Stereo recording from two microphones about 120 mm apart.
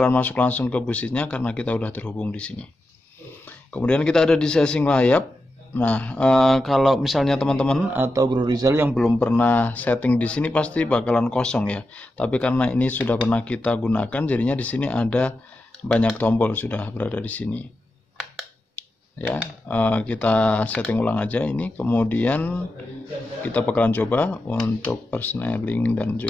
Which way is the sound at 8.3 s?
40° right (ahead or behind).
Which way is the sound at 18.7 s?
15° left (ahead or behind).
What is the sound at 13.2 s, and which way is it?
Speech, 10° left (ahead or behind).